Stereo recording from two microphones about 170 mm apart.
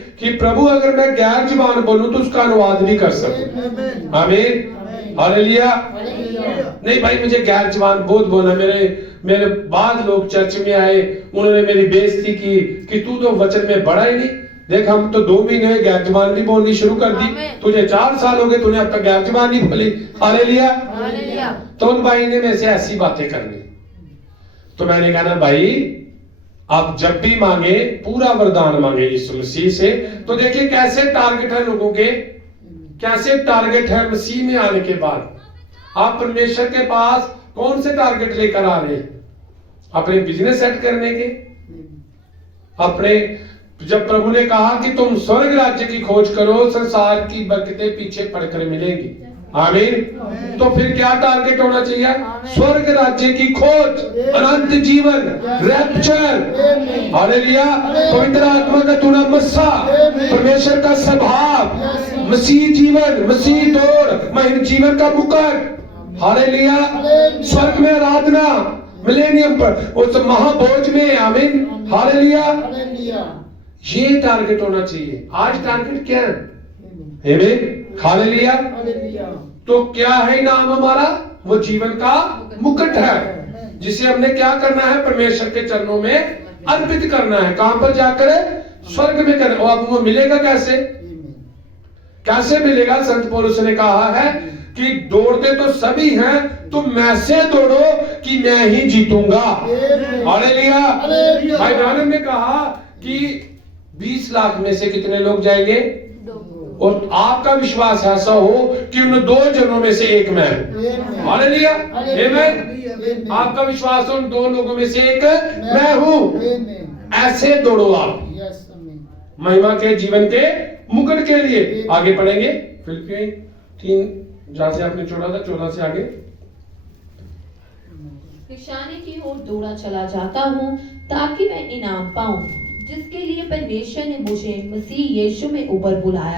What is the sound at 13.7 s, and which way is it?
A man's voice, 30° right (ahead or behind).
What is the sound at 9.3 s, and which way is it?
A man's voice, 30° right (ahead or behind).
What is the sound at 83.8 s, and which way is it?
A man's voice, 30° right (ahead or behind).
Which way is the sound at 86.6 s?
30° right (ahead or behind).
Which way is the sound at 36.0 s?
30° right (ahead or behind).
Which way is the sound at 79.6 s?
30° right (ahead or behind).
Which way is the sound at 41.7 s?
25° left (ahead or behind).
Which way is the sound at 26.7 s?
35° right (ahead or behind).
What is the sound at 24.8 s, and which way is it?
A man's voice, 30° right (ahead or behind).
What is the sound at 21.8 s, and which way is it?
A man's voice, 30° right (ahead or behind).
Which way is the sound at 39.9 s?
30° right (ahead or behind).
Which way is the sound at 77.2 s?
30° right (ahead or behind).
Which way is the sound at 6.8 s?
35° right (ahead or behind).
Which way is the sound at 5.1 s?
35° right (ahead or behind).